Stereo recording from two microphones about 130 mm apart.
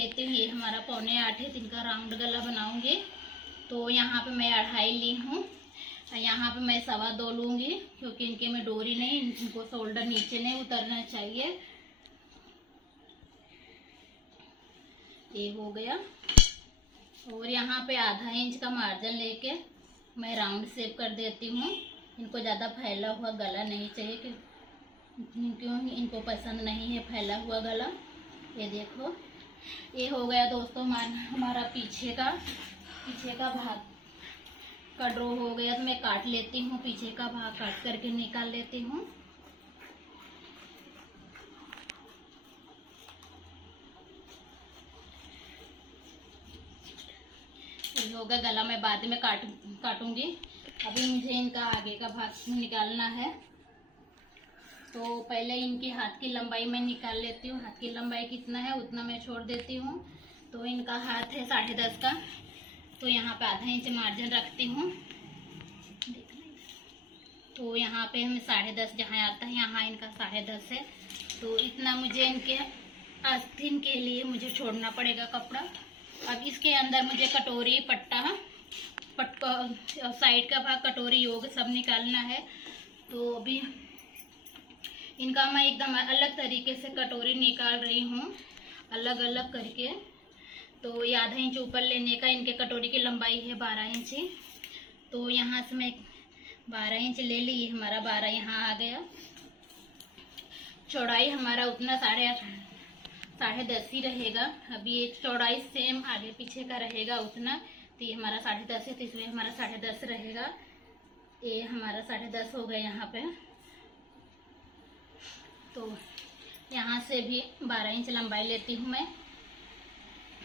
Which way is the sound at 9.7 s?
15° right (ahead or behind).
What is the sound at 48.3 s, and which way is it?
A woman's voice, 20° right (ahead or behind).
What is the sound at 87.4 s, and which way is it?
A woman's voice, 15° right (ahead or behind).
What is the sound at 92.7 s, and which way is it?
A woman's voice, 10° right (ahead or behind).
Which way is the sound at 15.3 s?
25° right (ahead or behind).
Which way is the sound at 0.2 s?
5° right (ahead or behind).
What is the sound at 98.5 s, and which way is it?
A woman's voice, 20° right (ahead or behind).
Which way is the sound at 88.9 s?
5° right (ahead or behind).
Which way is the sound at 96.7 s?
15° right (ahead or behind).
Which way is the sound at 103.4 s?
20° right (ahead or behind).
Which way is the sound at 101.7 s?
20° right (ahead or behind).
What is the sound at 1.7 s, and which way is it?
A woman's voice, 15° right (ahead or behind).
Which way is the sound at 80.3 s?
20° right (ahead or behind).